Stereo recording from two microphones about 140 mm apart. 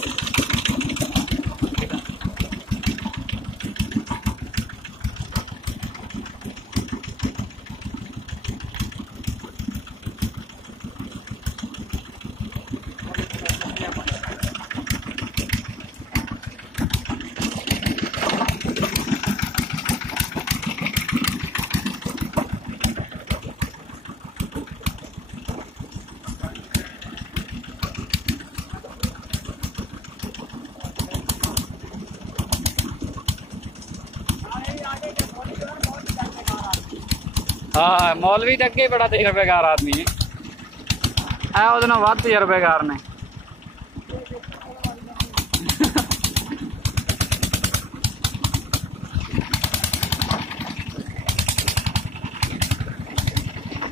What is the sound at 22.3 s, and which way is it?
Vehicle, 50° right (ahead or behind).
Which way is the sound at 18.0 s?
85° left.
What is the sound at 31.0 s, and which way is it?
Vehicle, 45° right (ahead or behind).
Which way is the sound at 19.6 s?
30° left (ahead or behind).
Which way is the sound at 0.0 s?
45° left (ahead or behind).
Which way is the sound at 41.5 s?
10° right (ahead or behind).